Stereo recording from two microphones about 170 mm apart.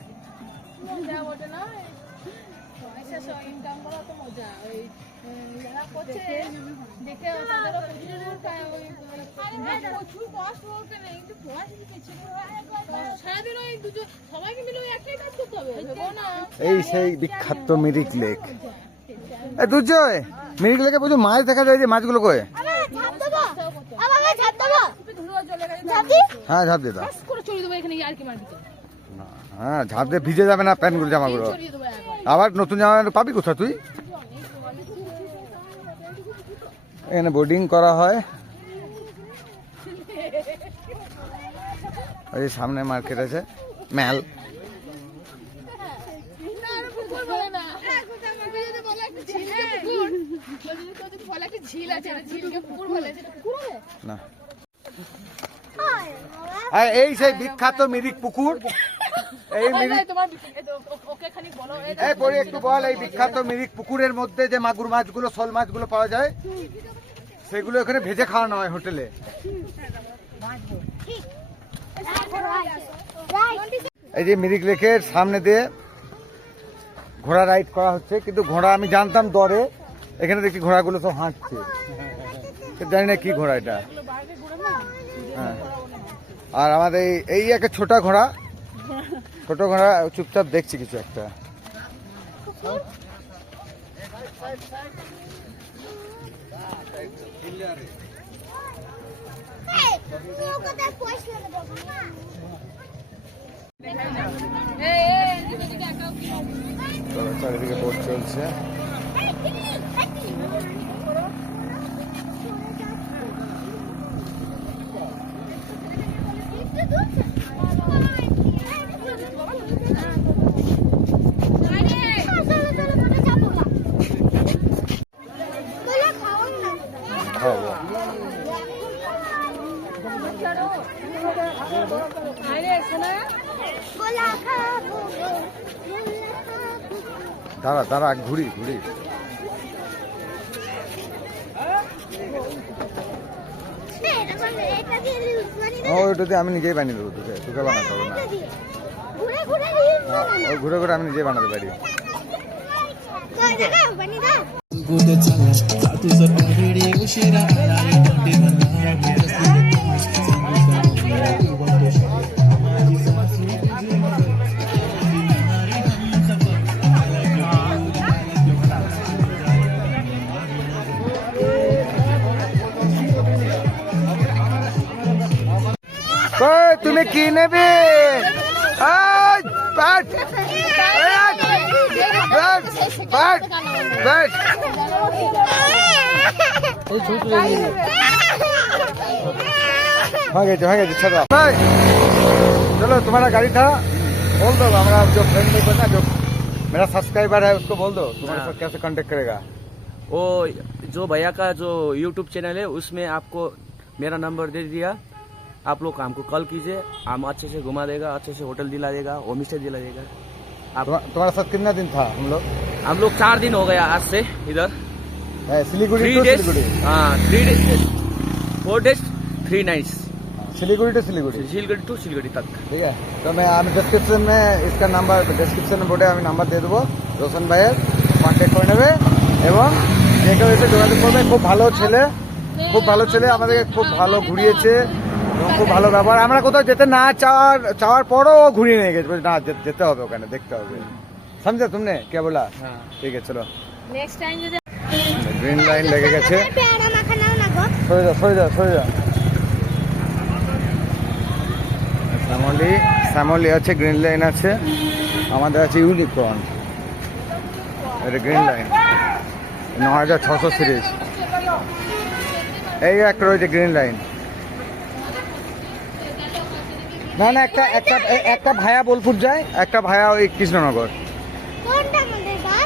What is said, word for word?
মজা ওঠে না, শেষ ইনকাম করা তো মজা। ওই যারা করছে দেখে তাদেরও প্রচুর কষ্ট বলতে নেই, কিন্তু সারাদিন ওই দুজন সবাইকে মিলে ওই একটাই কাজ করতে হবে। এই সেই বিখ্যাত মিরিক লেক। দুর্জয়, মিরিক লেকে প্রচুর মাছ দেখা যায়, যে মাছগুলো কয়ে হ্যাঁ ঝাঁপ দিয়ে দাও। হ্যাঁ ঝাঁপ দিয়ে ভিজে যাবে না প্যান্টগুলো, জামাগুলো। আবার নতুন জামা পাবি কোথা তুই? এখানে বোর্ডিং করা হয়। ওই সামনে মার্কেট আছে, মেল। না এই সেই বিখ্যাত মিরিক পুকুর। এই একটু বল, এই বিখ্যাত মিরিক পুকুরের মধ্যে যে মাগুর মাছগুলো, শোল মাছগুলো পাওয়া যায়, সেগুলো এখানে ভেজে খাওয়ানো হয় হোটেলে। এই যে মিরিক লেকের সামনে দিয়ে ঘোড়া রাইড করা হচ্ছে, কিন্তু ঘোড়া আমি জানতাম দরে, এখানে দেখি ঘোড়াগুলো সব হাঁটছে, জানি না কি ঘোড়া এটা। হ্যাঁ, আর আমাদের এই একটা ছোটা ঘোড়া, ছোট ঘোড়া চুপচাপ দেখছি কিছু একটা। চারিদিকে বোট চলছে। দাঁড়া দাঁড়া ঘুরি ঘুরি ওইটাতে আমি নিজেই বানিয়ে দেবো, তোকে তোকে বানাতে হবে না। ঘুরে ঘুরে আমি নিজেই বানাতে পারি। তুমি কি নেবে? चलो तुम्हारा गाड़ी था, बोल दो हमारा जो फ्रेंड नहीं पता, जो मेरा सब्सक्राइबर है उसको बोल दो तुम्हारे साथ कैसे कांटेक्ट करेगा। वो जो भैया का जो यूट्यूब चैनल है उसमें आपको मेरा नंबर दे दिया, आप लोग हमको कॉल कीजिए, हम अच्छे से घुमा देगा, अच्छे से होटल दिला देगा, होम स्टे दिला देगा। आप तुम्हारे साथ कितना दिन था? हम लोग हम लोग चार दिन हो गया आज से इधर सिलीगुड़ी थ्री डेज हाँ three days four days three nights Siliguri to Siliguri Siliguri to Siliguri तक। ठीक है, तो मैं डिस्क्रिप्शन में इसका नंबर डिस्क्रिप्शन बोर्डे আমি নাম্বার দিয়ে দেবো, রোশন ভাইয়ের কন্ট্যাক্ট করে নেবে এবং যে কেউ এসে যোগাযোগ করবে। খুব ভালো ছেলে, খুব ভালো ছেলে, আমাদেরকে খুব ভালো ঘুরিয়েছে এবং খুব ভালো ব্যবহার। আমরা কোথাও যেতে না চাওয়ার চাওয়ার পরও ও ঘুরিয়ে নিয়ে গেছে, না যেতে হবে ওখানে, দেখতে হবে। समझा तुमने क्या बोला? हाँ ठीक है चलो नेक्स्ट टाइम যদি গ্রিন লাইন লেগে গেছে, সরে যা সরে যা সরে যা। শ্যামলি শ্যামলি আছে, গ্রিন লাইন আছে, আমাদের আছে ইউনিকর্ন, এটা গ্রিন লাইন নয় হাজার ছশো সিরিজ। এই একটা রয়েছে গ্রিন লাইন। না না একটা একটা একটা ভায়া বোলপুর যায়, একটা ভায়া ওই কৃষ্ণনগর।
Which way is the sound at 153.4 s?
45° left (ahead or behind).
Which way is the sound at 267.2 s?
25° left (ahead or behind).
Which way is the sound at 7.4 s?
90° left.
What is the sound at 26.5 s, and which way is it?
Speech, 25° left (ahead or behind).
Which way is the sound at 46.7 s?
15° left (ahead or behind).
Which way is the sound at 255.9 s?
35° left (ahead or behind).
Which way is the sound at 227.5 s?
20° left (ahead or behind).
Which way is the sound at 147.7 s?
45° left (ahead or behind).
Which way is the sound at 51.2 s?
45° left (ahead or behind).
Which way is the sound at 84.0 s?
35° right (ahead or behind).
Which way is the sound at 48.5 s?
45° left (ahead or behind).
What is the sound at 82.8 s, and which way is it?
Speech, 10° right (ahead or behind).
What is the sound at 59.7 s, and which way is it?
Speech, 30° right (ahead or behind).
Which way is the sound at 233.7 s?
30° right (ahead or behind).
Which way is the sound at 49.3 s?
90° left.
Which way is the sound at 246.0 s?
50° left (ahead or behind).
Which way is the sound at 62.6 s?
5° right (ahead or behind).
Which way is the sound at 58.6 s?
45° right (ahead or behind).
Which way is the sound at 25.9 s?
20° left (ahead or behind).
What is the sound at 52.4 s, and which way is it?
Speech, 90° left.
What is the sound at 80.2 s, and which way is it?
Speech, 5° right (ahead or behind).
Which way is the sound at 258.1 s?
Centre (ahead or behind).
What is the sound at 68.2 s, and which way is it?
Speech, 5° left (ahead or behind).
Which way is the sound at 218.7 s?
5° right (ahead or behind).